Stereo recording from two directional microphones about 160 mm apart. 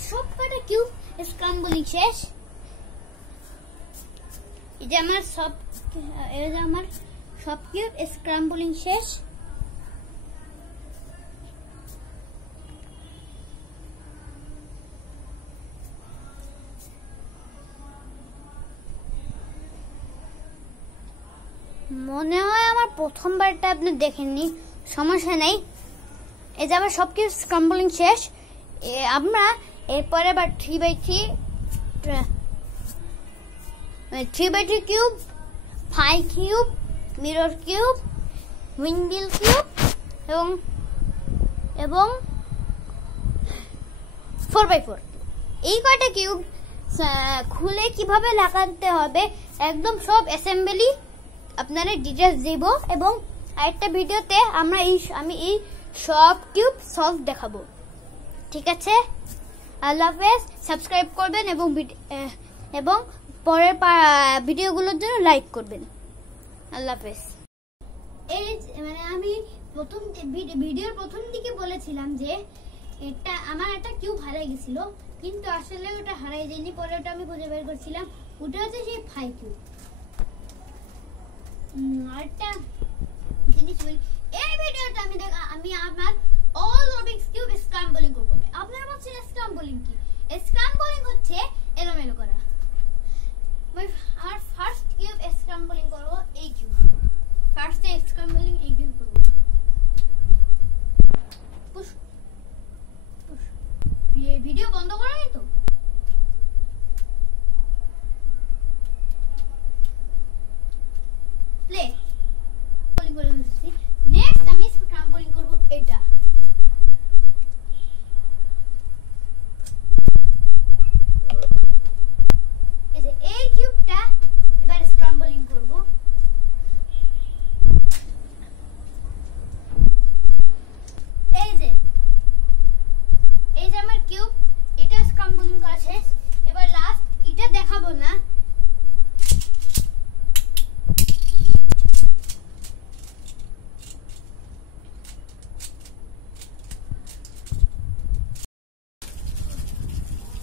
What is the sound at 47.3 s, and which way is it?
A woman's voice, 10° right (ahead or behind).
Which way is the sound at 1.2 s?
40° right (ahead or behind).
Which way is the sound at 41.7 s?
Centre (ahead or behind).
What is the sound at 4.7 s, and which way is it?
A woman's voice, 60° right (ahead or behind).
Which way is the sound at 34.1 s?
Centre (ahead or behind).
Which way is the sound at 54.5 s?
15° right (ahead or behind).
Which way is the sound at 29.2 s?
15° right (ahead or behind).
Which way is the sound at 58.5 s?
Centre (ahead or behind).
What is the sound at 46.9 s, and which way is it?
Speech, 20° right (ahead or behind).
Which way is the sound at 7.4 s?
50° right (ahead or behind).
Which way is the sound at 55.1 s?
Centre (ahead or behind).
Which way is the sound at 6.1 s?
35° right (ahead or behind).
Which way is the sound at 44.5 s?
10° right (ahead or behind).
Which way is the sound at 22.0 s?
5° right (ahead or behind).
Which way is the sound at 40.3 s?
5° left (ahead or behind).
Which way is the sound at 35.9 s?
10° right (ahead or behind).